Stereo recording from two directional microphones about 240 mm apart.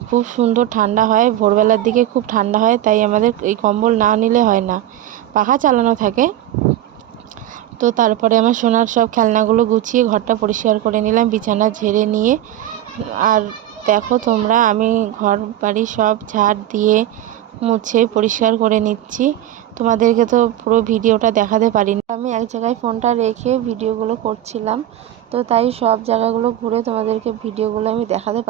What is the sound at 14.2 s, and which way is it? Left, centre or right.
Speech, right.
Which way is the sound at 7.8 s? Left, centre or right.
Right.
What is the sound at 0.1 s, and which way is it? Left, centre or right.
Speech, right.